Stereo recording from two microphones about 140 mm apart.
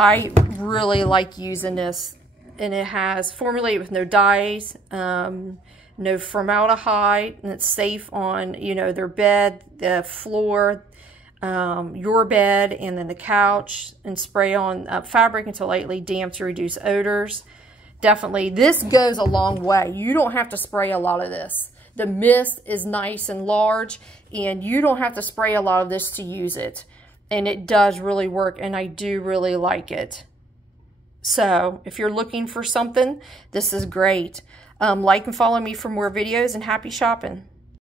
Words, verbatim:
I really like using this, and it has formulated with no dyes, um, no formaldehyde, and it's safe on, you know, their bed, the floor, um, your bed, and then the couch, and spray on uh, fabric until lightly damp to reduce odors. Definitely, this goes a long way. You don't have to spray a lot of this. The mist is nice and large, and you don't have to spray a lot of this to use it. And it does really work, and I do really like it. So, if you're looking for something, this is great. Um, like and follow me for more videos, and happy shopping.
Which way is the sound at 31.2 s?
Centre (ahead or behind).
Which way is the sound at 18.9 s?
30° left (ahead or behind).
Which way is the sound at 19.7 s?
20° left (ahead or behind).